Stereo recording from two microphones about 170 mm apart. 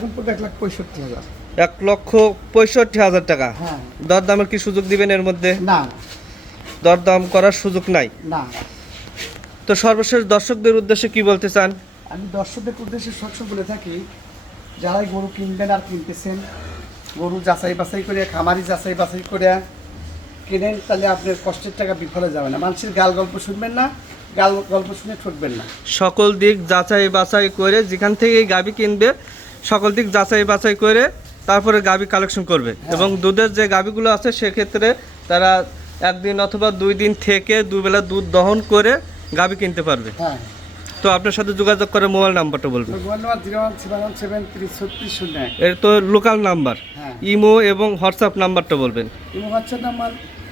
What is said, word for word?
এক লাখ পঁয়ষট্টি হাজার এক লক্ষ পঁয়ষট্টি হাজার টাকা। হ্যাঁ, দরদামের কি সুযোগ দিবেন এর মধ্যে? না, দরদাম করার সুযোগ নাই। না। তো সর্বশেষ দর্শকদের উদ্দেশ্যে কি বলতে চান? আমি দর্শকদের উদ্দেশ্যে সবসময় বলে থাকি, যারাই গরু কিনবেন আর কিনতেছেন, গরু যাচাই বাছাই করে, খামারি যাচাই বাছাই করে কেনেন, তাহলে আপনার কষ্টের টাকা বিফলে যাবে না। মানুষের গাল গল্প শুনবেন না, গাল গল্প শুনে ঠকবেন না। সকল দিক যাচাই বাছাই করে যেখান থেকে গাভী কিনবে, সকল দিক যাচাই বাছাই করে তারপরে গাভী কালেকশন করবে। এবং দুধের যে গাভীগুলো আছে সেক্ষেত্রে তারা একদিন অথবা দুই দিন থেকে দুবেলা দুধ দহন করে গাভী কিনতে পারবে। হ্যাঁ। তো আপনার সাথে যোগাযোগ করে মোবাইল নাম্বারটা বলবেন। এর তো লোকাল নাম্বার। ইমো এবং হোয়াটসঅ্যাপ নাম্বারটা বলবেন। Imo WhatsApp number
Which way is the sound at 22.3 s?
35° left (ahead or behind).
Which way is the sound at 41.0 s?
5° left (ahead or behind).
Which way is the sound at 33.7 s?
20° left (ahead or behind).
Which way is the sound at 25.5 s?
10° left (ahead or behind).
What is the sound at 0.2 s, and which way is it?
Speech, 25° right (ahead or behind).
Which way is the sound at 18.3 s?
25° left (ahead or behind).